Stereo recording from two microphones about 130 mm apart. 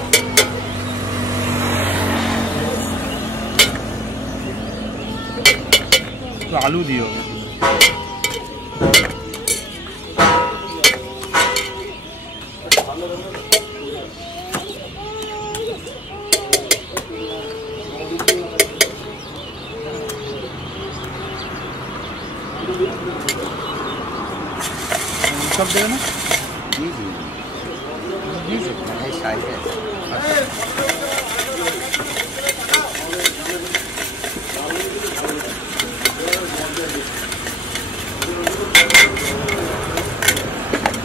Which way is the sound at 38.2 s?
Centre (ahead or behind).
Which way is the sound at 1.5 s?
20° right (ahead or behind).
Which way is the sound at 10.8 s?
Centre (ahead or behind).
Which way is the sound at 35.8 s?
Centre (ahead or behind).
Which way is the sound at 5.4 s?
Centre (ahead or behind).